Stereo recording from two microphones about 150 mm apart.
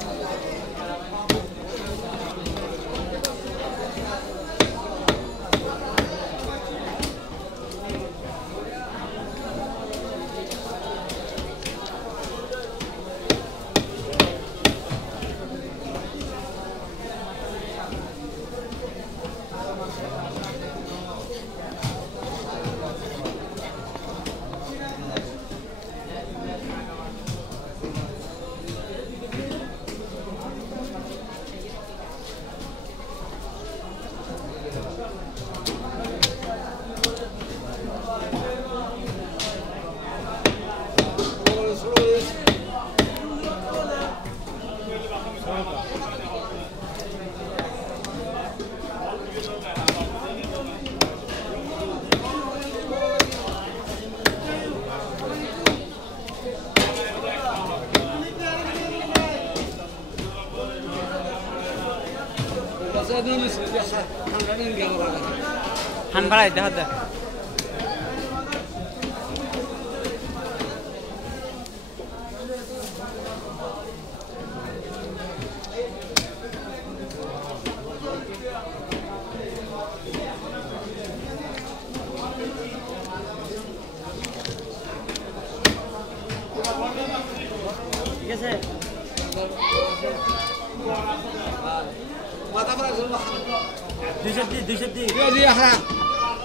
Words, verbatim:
Han ভাড়াই দেখা দে ঠিক আছে মাথা পড়া দুইশো দুইশো দুই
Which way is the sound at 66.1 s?
10° right (ahead or behind).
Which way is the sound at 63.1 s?
90° right.